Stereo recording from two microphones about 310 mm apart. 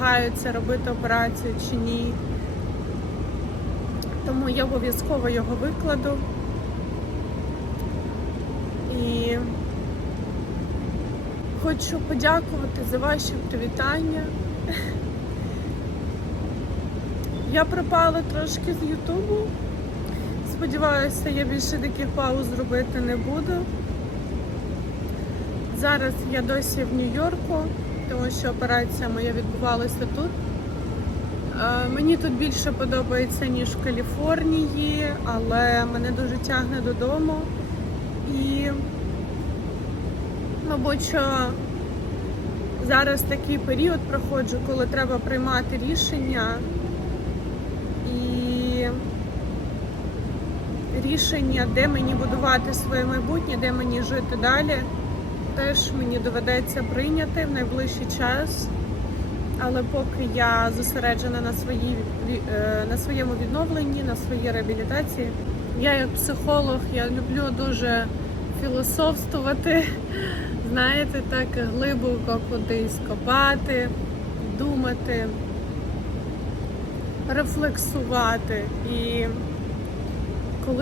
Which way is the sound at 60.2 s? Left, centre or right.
Centre.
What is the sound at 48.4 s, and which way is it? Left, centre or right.
Vehicle, centre.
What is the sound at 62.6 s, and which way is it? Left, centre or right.
Speech, centre.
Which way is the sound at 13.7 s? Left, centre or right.
Centre.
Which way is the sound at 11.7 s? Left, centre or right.
Centre.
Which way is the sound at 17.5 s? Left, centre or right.
Centre.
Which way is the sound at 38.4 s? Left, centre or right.
Centre.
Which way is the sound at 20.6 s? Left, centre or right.
Centre.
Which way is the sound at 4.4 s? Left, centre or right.
Centre.